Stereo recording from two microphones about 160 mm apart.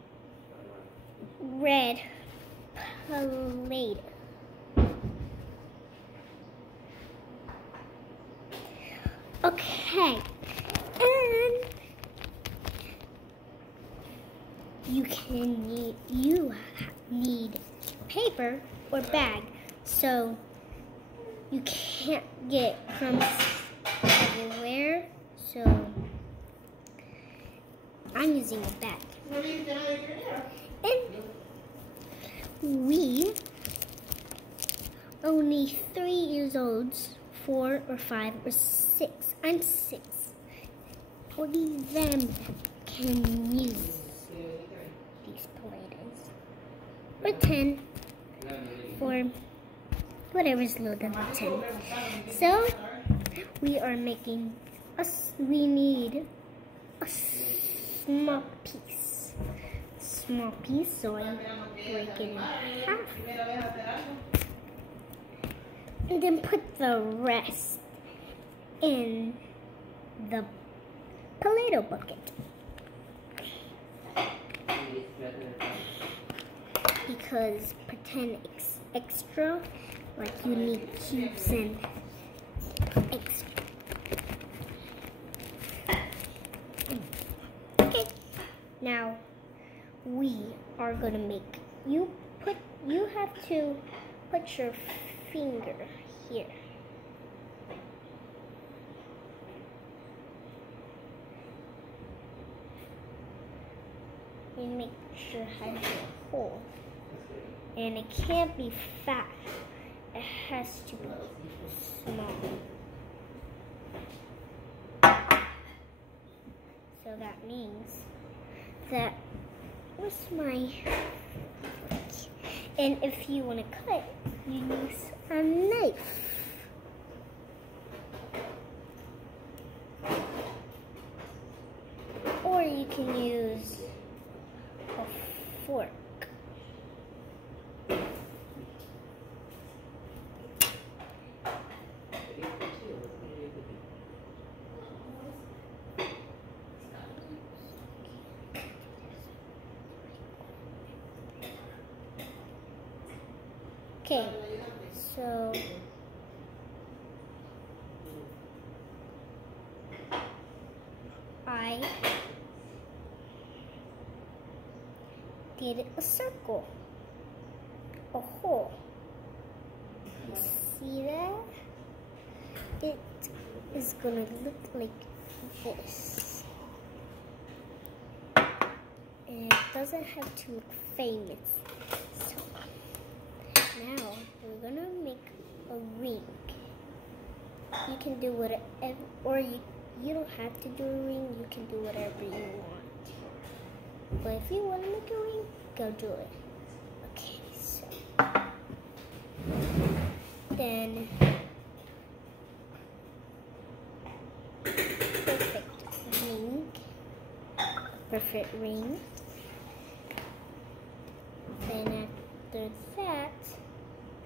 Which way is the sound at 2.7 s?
5° left (ahead or behind).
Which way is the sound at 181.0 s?
10° left (ahead or behind).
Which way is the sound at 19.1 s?
Centre (ahead or behind).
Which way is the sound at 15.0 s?
Centre (ahead or behind).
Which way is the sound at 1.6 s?
5° left (ahead or behind).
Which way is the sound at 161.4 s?
15° left (ahead or behind).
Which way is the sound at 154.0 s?
15° left (ahead or behind).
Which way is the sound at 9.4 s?
10° right (ahead or behind).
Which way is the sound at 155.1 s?
15° left (ahead or behind).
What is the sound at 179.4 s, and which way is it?
Dishes, 10° left (ahead or behind).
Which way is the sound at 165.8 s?
15° left (ahead or behind).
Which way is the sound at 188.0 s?
15° left (ahead or behind).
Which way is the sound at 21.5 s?
5° right (ahead or behind).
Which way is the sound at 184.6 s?
15° left (ahead or behind).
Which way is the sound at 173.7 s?
15° left (ahead or behind).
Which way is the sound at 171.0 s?
60° left (ahead or behind).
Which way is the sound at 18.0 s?
5° left (ahead or behind).